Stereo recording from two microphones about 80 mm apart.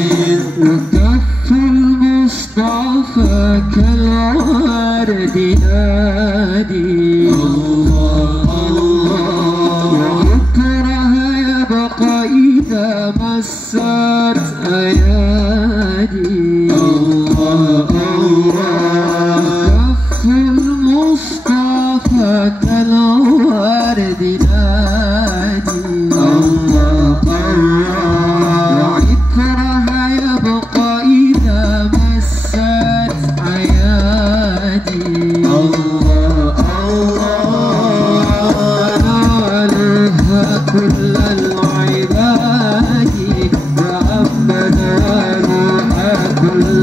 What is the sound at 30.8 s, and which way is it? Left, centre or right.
Music, centre.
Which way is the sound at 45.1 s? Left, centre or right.
Right.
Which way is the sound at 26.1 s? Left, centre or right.
Centre.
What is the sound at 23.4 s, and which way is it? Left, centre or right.
Music, right.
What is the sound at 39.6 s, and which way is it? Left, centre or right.
Music, right.